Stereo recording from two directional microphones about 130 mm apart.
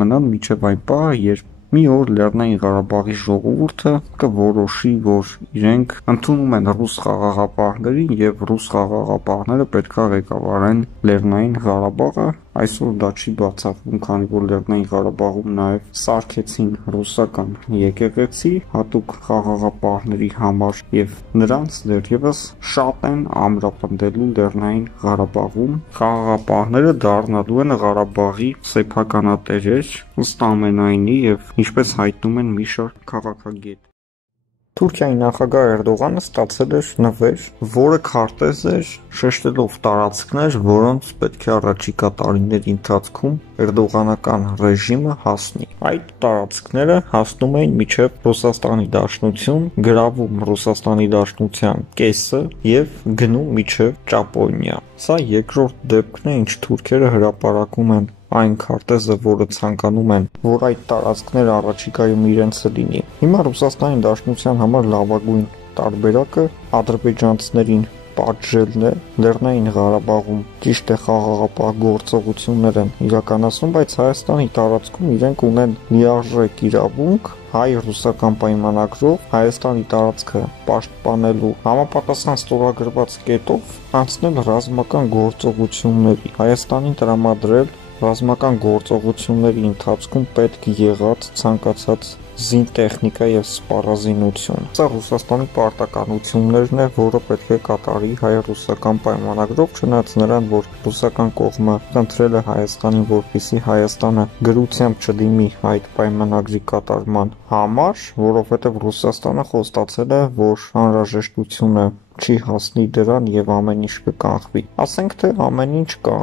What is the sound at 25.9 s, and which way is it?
Speech, 10° left (ahead or behind).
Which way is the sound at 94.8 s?
25° left (ahead or behind).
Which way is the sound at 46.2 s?
15° left (ahead or behind).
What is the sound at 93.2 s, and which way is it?
Speech, 45° left (ahead or behind).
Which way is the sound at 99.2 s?
10° left (ahead or behind).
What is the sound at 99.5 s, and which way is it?
Speech, 25° left (ahead or behind).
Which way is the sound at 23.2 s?
30° left (ahead or behind).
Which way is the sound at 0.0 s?
20° left (ahead or behind).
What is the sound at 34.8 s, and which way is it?
Speech, 20° left (ahead or behind).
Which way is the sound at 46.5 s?
15° left (ahead or behind).